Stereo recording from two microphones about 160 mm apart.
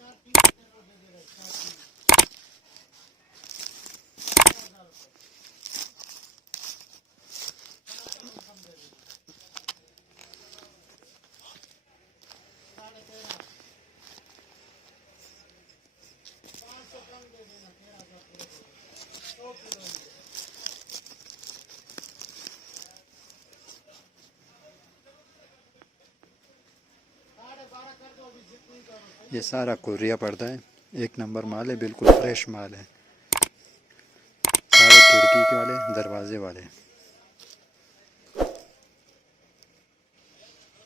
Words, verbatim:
ये सारा कोरिया पड़ता है, एक नंबर माल है, बिल्कुल फ्रेश माल है, सारे खिड़की के वाले, दरवाजे वाले।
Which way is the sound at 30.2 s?
5° left (ahead or behind).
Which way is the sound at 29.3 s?
15° left (ahead or behind).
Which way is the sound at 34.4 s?
Centre (ahead or behind).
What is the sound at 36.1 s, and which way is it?
Speech, 15° left (ahead or behind).